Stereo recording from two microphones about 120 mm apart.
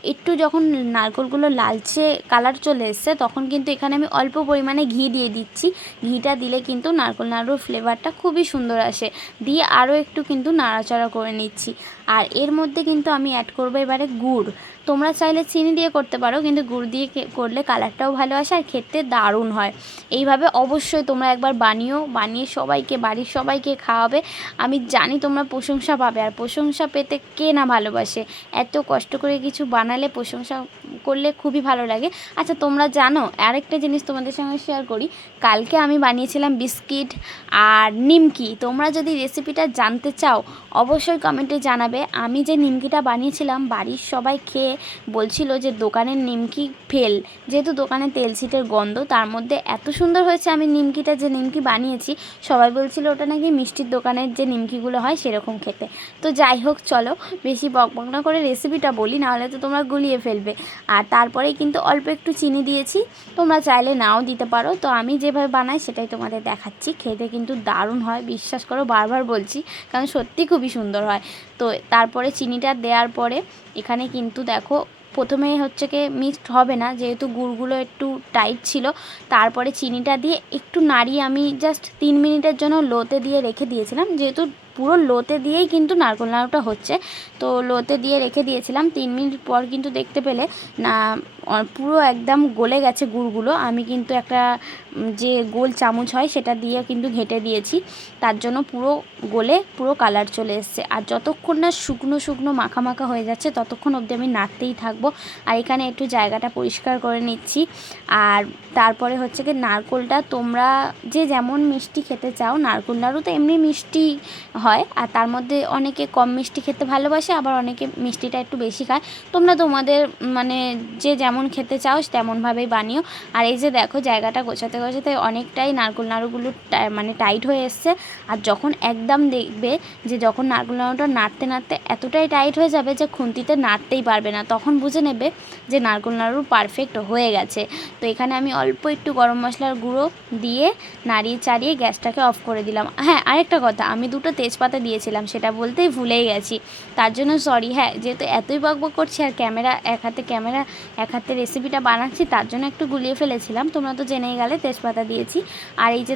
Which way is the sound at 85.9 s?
5° right (ahead or behind).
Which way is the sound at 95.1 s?
30° right (ahead or behind).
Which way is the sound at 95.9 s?
10° right (ahead or behind).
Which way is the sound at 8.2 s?
5° right (ahead or behind).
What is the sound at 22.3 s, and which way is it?
A woman's voice, 10° right (ahead or behind).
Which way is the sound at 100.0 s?
15° right (ahead or behind).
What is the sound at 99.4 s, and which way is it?
A woman's voice, 15° right (ahead or behind).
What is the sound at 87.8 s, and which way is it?
A woman's voice, 25° right (ahead or behind).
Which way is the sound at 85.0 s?
10° right (ahead or behind).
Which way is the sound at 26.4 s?
Centre (ahead or behind).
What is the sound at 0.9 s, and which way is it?
A woman's voice, 25° right (ahead or behind).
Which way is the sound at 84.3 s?
30° right (ahead or behind).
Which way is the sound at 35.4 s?
15° right (ahead or behind).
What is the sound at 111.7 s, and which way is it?
A woman's voice, 25° right (ahead or behind).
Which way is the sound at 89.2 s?
5° right (ahead or behind).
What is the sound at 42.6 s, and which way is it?
A woman's voice, 15° right (ahead or behind).